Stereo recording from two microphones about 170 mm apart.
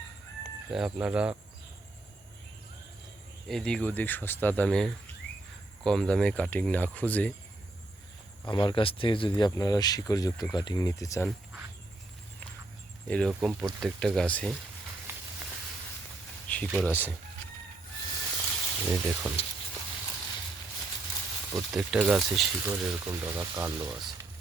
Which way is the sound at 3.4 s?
5° left (ahead or behind).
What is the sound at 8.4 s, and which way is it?
Speech, 30° left (ahead or behind).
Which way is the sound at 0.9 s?
10° right (ahead or behind).